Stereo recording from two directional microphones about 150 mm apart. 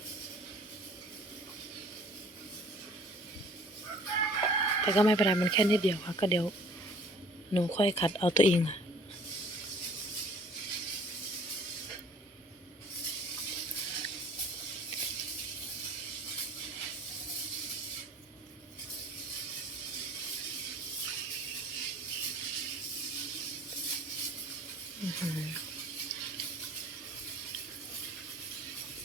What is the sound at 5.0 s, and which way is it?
Speech, 30° left (ahead or behind).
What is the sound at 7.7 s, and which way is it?
Speech, 40° left (ahead or behind).